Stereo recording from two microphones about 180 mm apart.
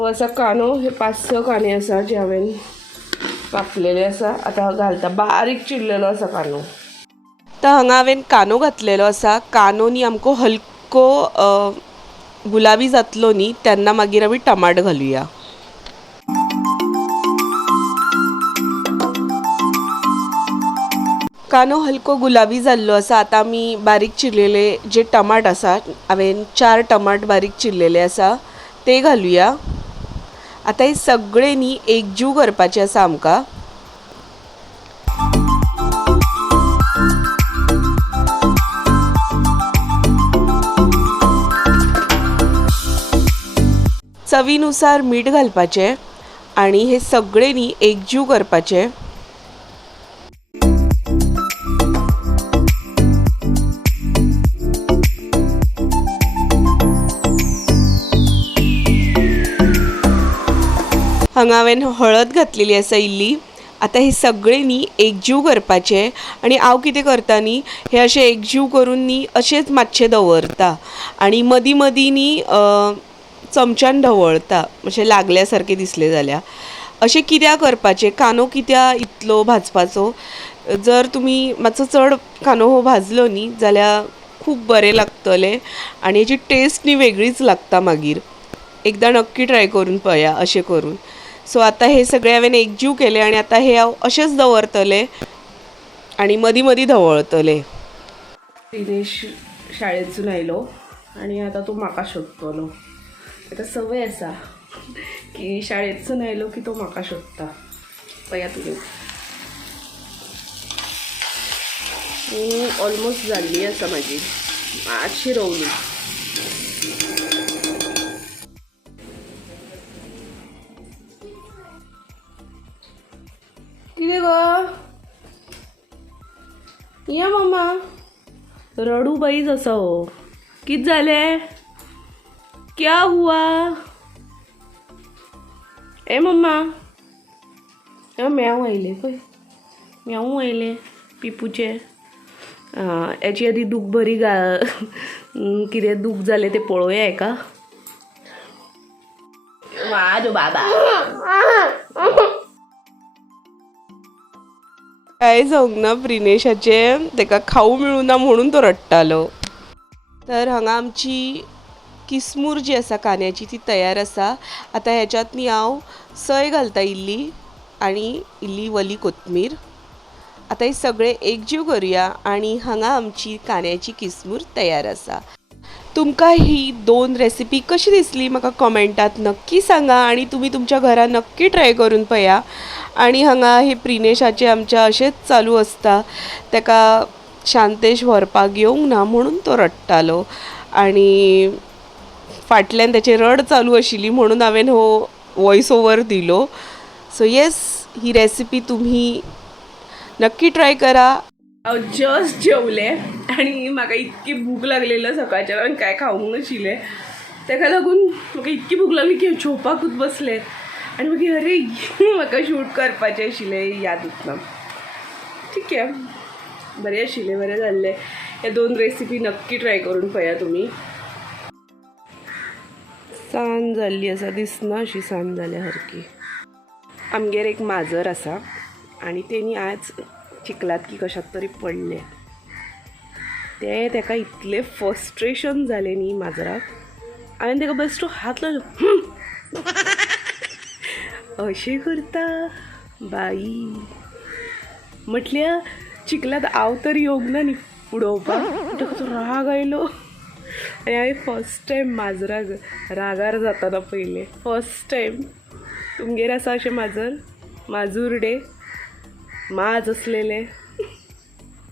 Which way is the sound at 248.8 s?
Centre (ahead or behind).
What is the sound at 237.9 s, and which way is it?
Speech, 5° left (ahead or behind).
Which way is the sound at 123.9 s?
20° left (ahead or behind).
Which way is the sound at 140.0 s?
5° left (ahead or behind).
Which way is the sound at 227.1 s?
Centre (ahead or behind).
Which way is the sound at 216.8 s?
Centre (ahead or behind).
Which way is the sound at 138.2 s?
5° left (ahead or behind).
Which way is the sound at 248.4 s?
10° right (ahead or behind).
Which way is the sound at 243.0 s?
5° left (ahead or behind).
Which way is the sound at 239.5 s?
Centre (ahead or behind).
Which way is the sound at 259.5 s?
5° left (ahead or behind).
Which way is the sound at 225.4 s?
15° right (ahead or behind).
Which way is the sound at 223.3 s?
Centre (ahead or behind).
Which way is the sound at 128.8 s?
15° left (ahead or behind).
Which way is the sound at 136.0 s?
Centre (ahead or behind).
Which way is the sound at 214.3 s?
5° left (ahead or behind).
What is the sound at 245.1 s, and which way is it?
Speech, 5° left (ahead or behind).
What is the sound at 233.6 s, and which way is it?
Speech, centre (ahead or behind).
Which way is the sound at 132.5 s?
5° left (ahead or behind).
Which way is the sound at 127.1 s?
20° left (ahead or behind).